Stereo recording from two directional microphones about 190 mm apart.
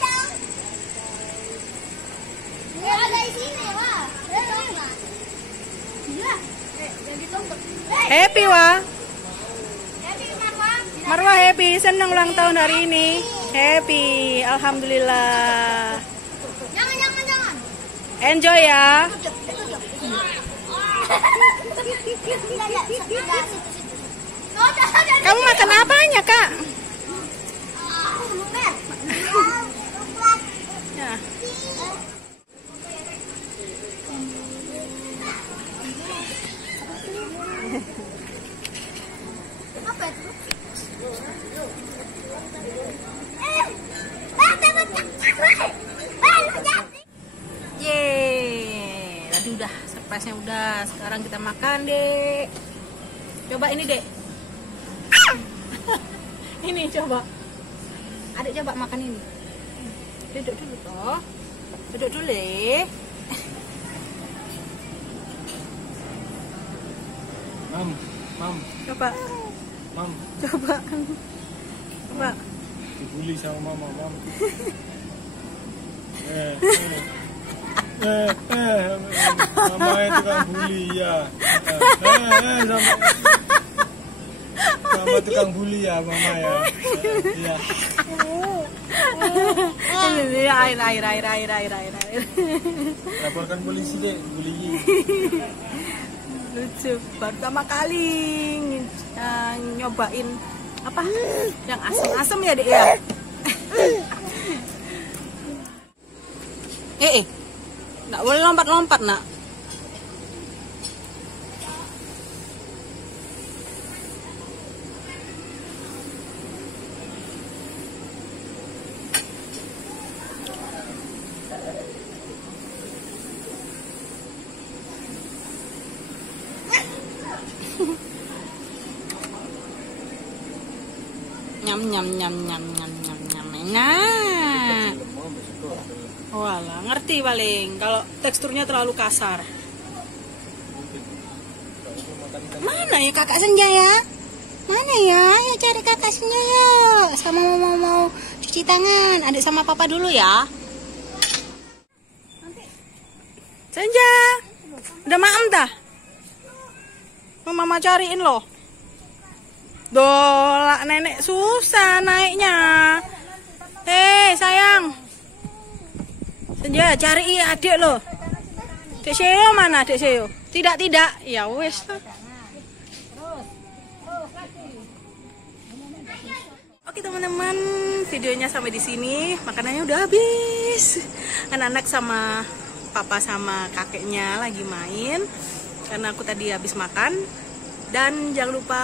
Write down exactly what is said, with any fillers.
Happy Wah. Marwah happy, senang ulang tahun hari ini. Happy, alhamdulillah. Jangan, jangan, jangan. Enjoy ya. Kamu makan apanya, Kak? Ya. Apa itu? Yeay, tadi udah surprise-nya udah. Sekarang kita makan, Dek. Coba ini, Dek. Ini coba. Adik coba makan ini. Duduk dulu toh. Duduk dulu, deh. Mam, mam. Coba. Mam. Coba. Coba. Dibully sama mama, mam. eh, eh. Eh, eh, mama itu kan bully ya. Eh, eh, sama. Mama tukang bully ya, mama ya. Iya. Ini air, air, air, air, air, air, air. Laporkan polisi deh, bully. Lucu, baru pertama kali uh, nyobain apa yang asam-asam ya, Dek ya. eh, eh, nggak boleh lompat-lompat, nak. Nyam nyam nyam nyam nyam nyam nyam. Nah. Walah, ngerti paling kalau teksturnya terlalu kasar. Mana ya kakak Senja ya? Mana ya? Ya cari kakak Senja yuk. Sama mau mau cuci tangan. Adik sama papa dulu ya. Senja. Udah maem dah? Mama cariin loh. Dolak nenek susah naiknya. Hei sayang. Senja cari adik lo. Dek Seo mana Dek Seo? Tidak tidak. Ya wes. Oke teman-teman, videonya sampai di sini. Makanannya udah habis. Anak-anak sama papa sama kakeknya lagi main. Karena aku tadi habis makan. Dan jangan lupa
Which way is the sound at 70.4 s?
15° left (ahead or behind).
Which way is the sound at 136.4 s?
30° right (ahead or behind).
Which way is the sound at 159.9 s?
5° right (ahead or behind).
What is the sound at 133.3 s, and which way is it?
Bleat, 30° right (ahead or behind).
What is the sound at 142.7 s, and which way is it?
Speech, 30° right (ahead or behind).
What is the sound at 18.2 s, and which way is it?
A woman's voice, 10° left (ahead or behind).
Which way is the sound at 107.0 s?
25° right (ahead or behind).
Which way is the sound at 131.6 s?
30° right (ahead or behind).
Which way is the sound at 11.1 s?
10° left (ahead or behind).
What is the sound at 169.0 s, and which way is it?
Speech, 5° left (ahead or behind).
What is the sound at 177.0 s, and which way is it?
Speech, 5° right (ahead or behind).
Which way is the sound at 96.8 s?
10° left (ahead or behind).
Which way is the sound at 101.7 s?
5° left (ahead or behind).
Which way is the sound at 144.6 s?
40° right (ahead or behind).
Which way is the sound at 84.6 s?
Centre (ahead or behind).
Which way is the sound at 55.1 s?
Centre (ahead or behind).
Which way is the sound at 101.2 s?
10° right (ahead or behind).